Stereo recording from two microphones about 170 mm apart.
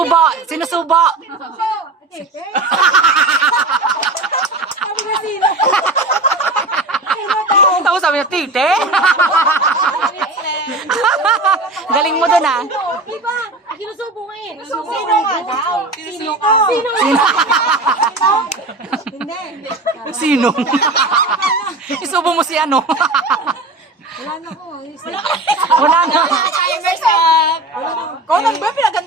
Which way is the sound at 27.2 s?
65° left (ahead or behind).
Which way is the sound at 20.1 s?
5° right (ahead or behind).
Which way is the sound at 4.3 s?
60° left (ahead or behind).